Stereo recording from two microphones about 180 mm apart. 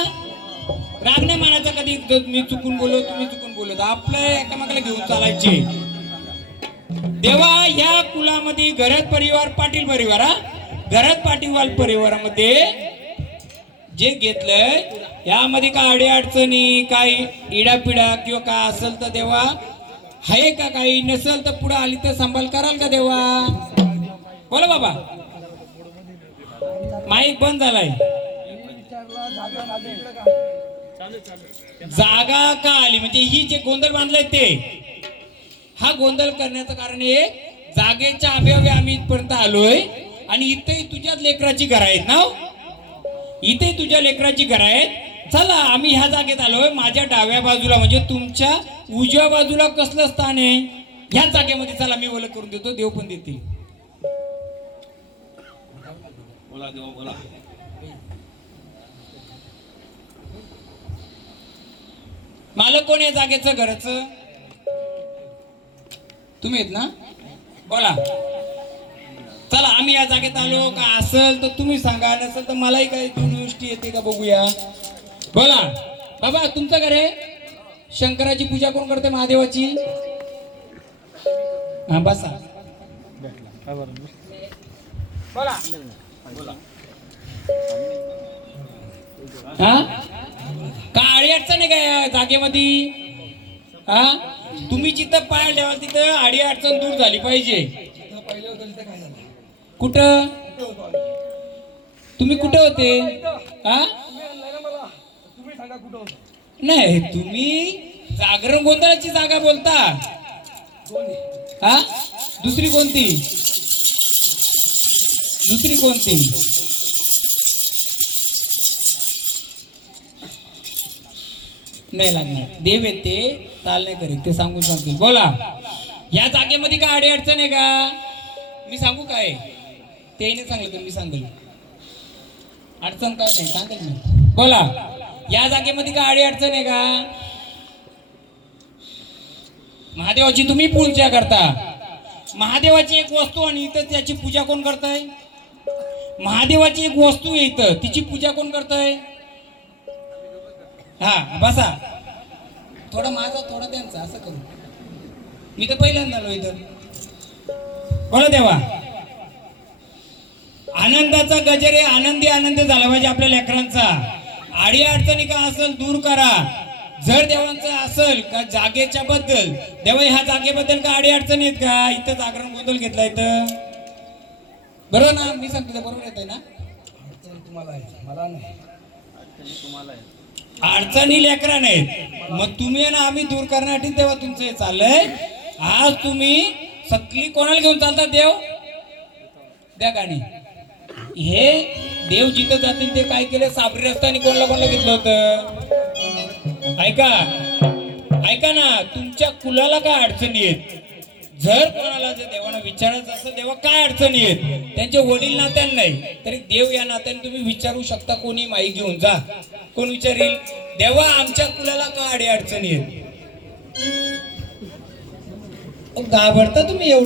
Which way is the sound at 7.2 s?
80° right.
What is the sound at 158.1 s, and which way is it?
A man's voice, 85° right.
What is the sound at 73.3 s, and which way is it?
Music, 75° right (ahead or behind).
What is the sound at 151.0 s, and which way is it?
A woman's voice, 75° right (ahead or behind).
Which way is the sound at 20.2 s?
80° right.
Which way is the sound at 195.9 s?
80° right.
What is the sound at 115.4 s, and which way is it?
A man's voice, 80° right.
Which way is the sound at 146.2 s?
70° right (ahead or behind).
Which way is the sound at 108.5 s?
75° right (ahead or behind).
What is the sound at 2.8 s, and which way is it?
Music, 80° right.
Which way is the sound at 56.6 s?
75° right (ahead or behind).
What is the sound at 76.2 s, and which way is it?
A man's voice, 75° right (ahead or behind).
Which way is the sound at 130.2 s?
80° right.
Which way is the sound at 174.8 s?
80° right.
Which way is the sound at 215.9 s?
90° right.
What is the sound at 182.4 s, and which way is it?
A woman's voice, 85° right.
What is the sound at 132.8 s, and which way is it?
A man's voice, 70° right (ahead or behind).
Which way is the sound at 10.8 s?
80° right.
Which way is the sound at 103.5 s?
75° right (ahead or behind).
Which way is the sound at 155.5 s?
80° right.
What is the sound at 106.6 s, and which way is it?
A woman's voice, 75° right (ahead or behind).